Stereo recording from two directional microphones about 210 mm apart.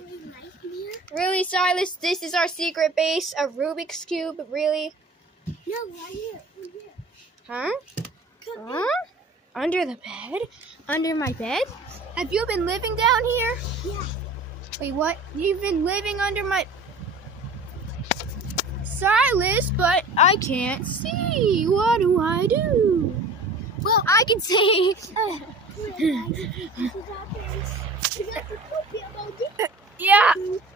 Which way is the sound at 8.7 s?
5° left (ahead or behind).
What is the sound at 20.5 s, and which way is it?
A child's voice, 5° left (ahead or behind).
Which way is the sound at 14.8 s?
10° right (ahead or behind).